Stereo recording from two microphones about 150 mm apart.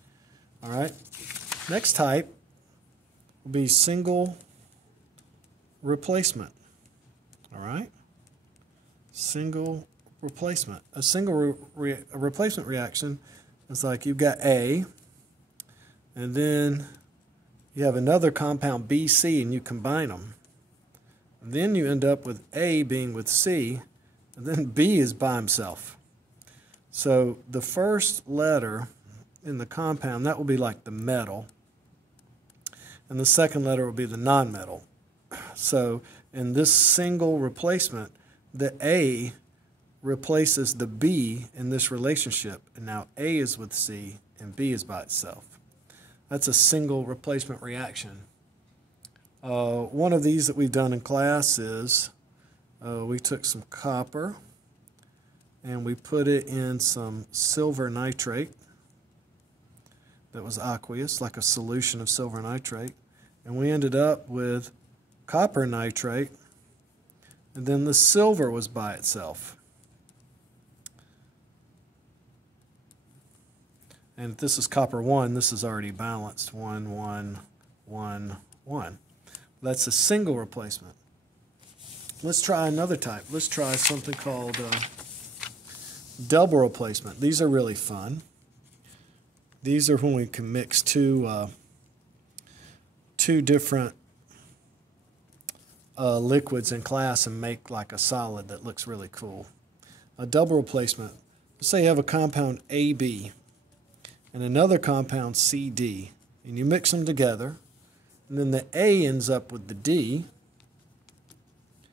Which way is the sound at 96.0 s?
25° right (ahead or behind).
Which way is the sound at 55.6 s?
20° right (ahead or behind).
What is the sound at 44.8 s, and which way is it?
Speech, 15° right (ahead or behind).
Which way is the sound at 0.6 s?
20° right (ahead or behind).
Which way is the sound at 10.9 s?
30° right (ahead or behind).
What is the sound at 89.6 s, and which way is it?
Speech, 50° right (ahead or behind).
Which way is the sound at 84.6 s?
55° right (ahead or behind).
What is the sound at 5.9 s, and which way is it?
Speech, 45° right (ahead or behind).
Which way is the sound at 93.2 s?
60° right (ahead or behind).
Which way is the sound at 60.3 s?
20° right (ahead or behind).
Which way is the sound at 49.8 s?
15° right (ahead or behind).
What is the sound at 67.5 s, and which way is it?
Speech, 15° right (ahead or behind).